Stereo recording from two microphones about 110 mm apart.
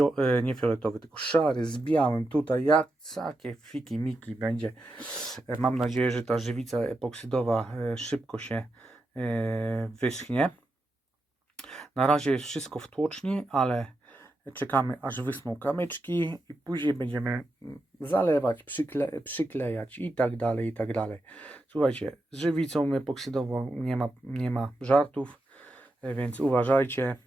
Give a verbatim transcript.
nie fioletowy, tylko szary z białym. Tutaj jak takie fiki miki będzie. Mam nadzieję, że ta żywica epoksydowa szybko się wyschnie. Na razie jest wszystko w tłoczni, ale czekamy aż wyschną kamyczki i później będziemy zalewać, przykle przyklejać i tak dalej, i tak dalej. Słuchajcie, z żywicą epoksydową nie ma, nie ma żartów, więc uważajcie.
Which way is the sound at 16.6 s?
40° right (ahead or behind).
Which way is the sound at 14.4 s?
15° left (ahead or behind).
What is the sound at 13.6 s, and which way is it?
Speech, 5° left (ahead or behind).